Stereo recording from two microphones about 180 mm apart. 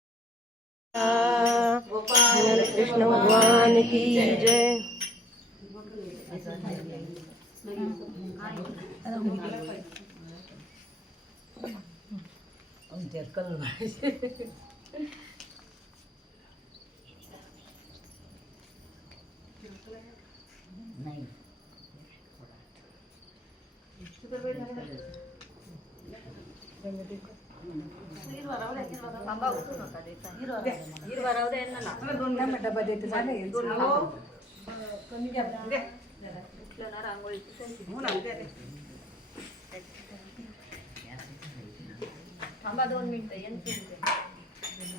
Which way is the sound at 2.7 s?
10° right (ahead or behind).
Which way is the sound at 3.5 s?
5° right (ahead or behind).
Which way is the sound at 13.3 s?
25° right (ahead or behind).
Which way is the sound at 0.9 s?
5° right (ahead or behind).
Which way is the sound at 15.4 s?
Centre (ahead or behind).